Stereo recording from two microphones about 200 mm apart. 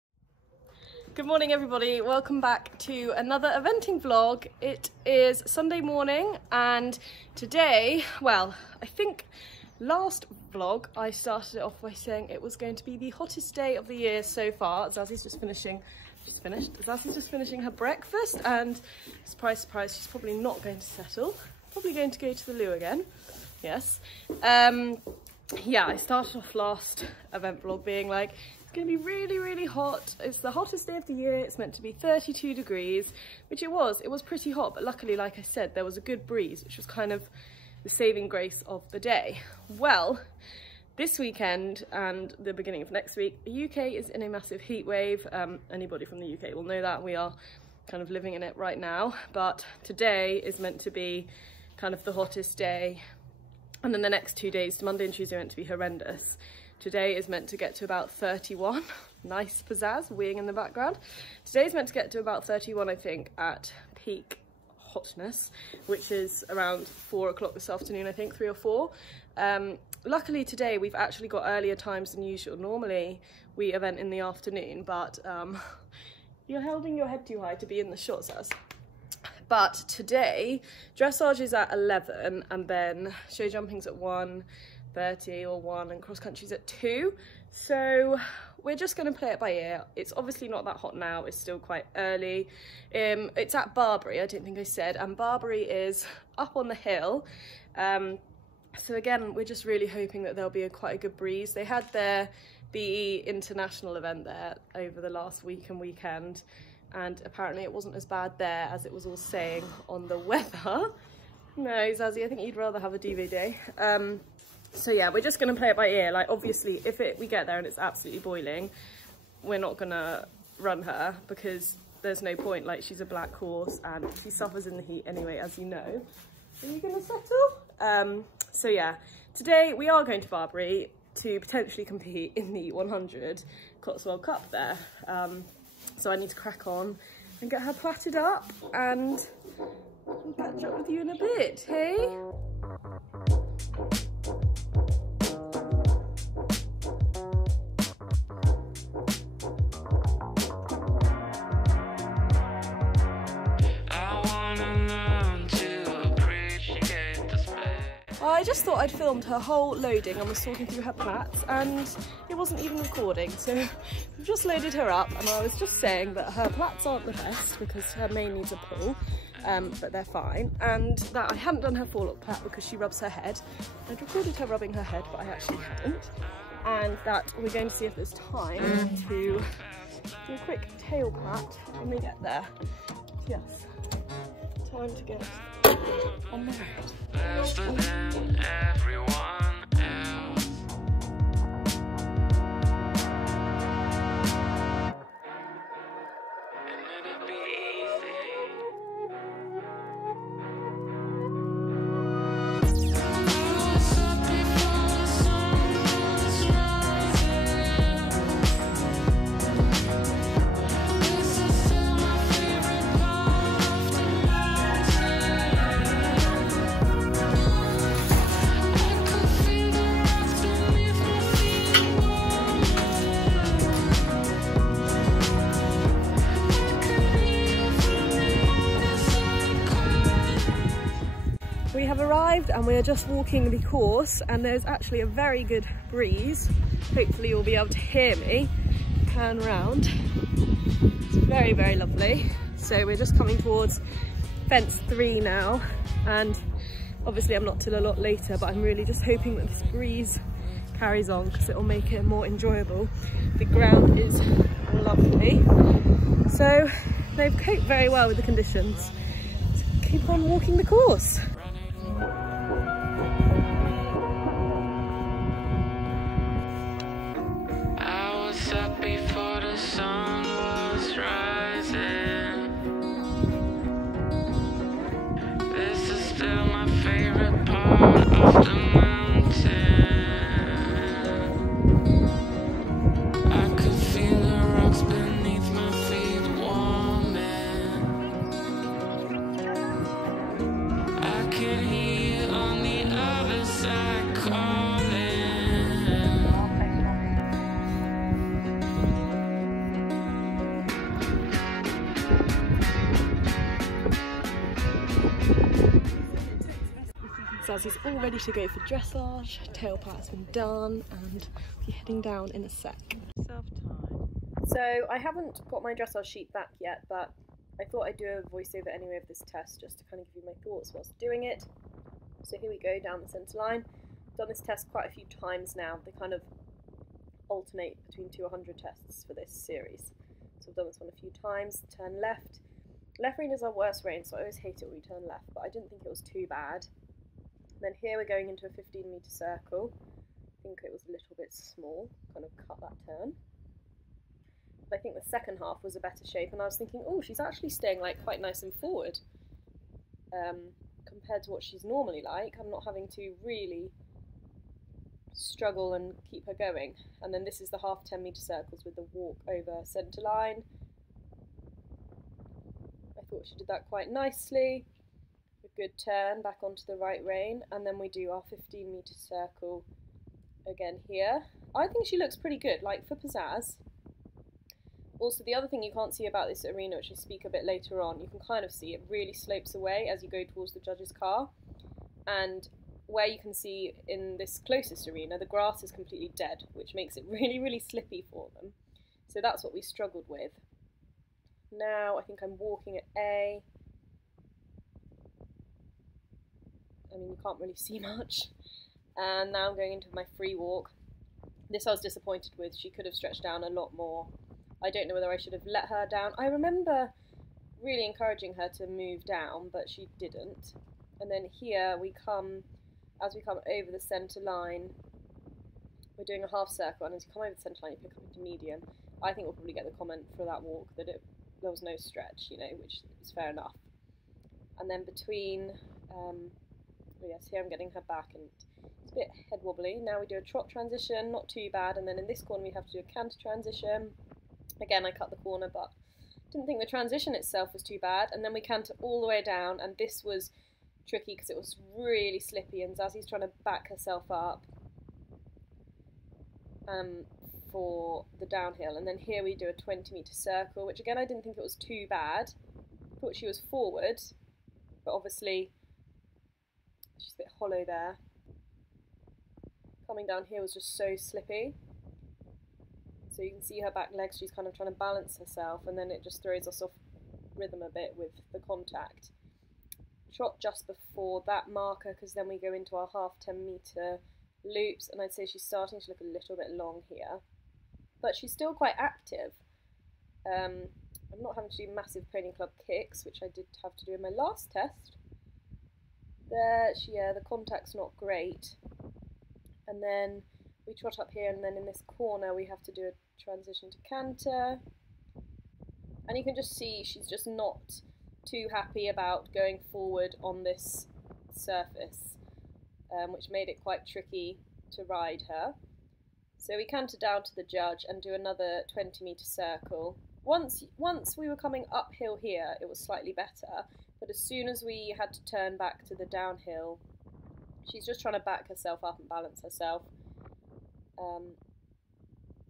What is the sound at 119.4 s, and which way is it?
Speech, 5° left (ahead or behind).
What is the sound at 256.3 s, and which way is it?
Speech, 15° left (ahead or behind).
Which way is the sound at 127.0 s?
15° left (ahead or behind).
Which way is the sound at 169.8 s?
15° left (ahead or behind).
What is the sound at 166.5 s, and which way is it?
Speech, 25° left (ahead or behind).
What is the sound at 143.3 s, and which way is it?
Music, centre (ahead or behind).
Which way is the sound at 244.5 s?
10° left (ahead or behind).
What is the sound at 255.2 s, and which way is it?
Speech, 10° right (ahead or behind).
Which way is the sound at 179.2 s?
5° left (ahead or behind).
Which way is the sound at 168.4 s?
Centre (ahead or behind).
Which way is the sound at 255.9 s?
5° right (ahead or behind).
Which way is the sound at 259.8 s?
10° left (ahead or behind).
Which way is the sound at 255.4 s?
Centre (ahead or behind).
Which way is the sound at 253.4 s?
5° right (ahead or behind).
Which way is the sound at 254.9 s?
Centre (ahead or behind).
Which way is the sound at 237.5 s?
10° left (ahead or behind).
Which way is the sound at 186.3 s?
Centre (ahead or behind).